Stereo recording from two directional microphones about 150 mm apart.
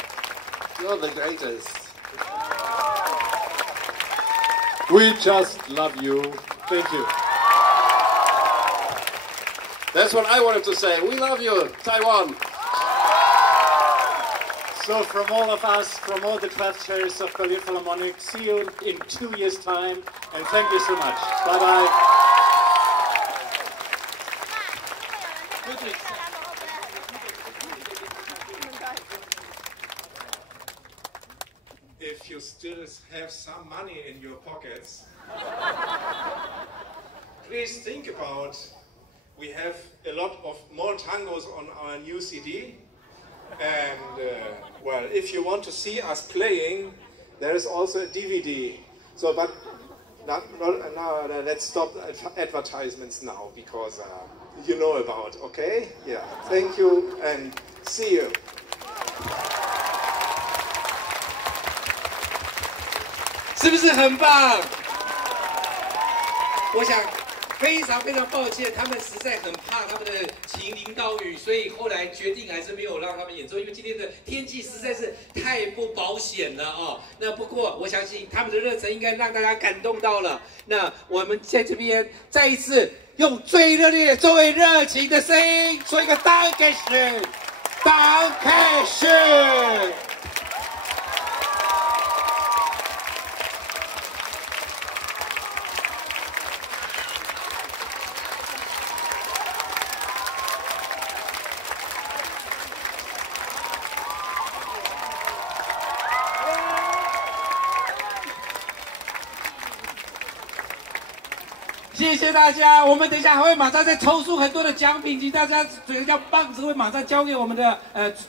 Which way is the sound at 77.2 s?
60° right (ahead or behind).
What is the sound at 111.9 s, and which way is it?
A man's voice, 30° right (ahead or behind).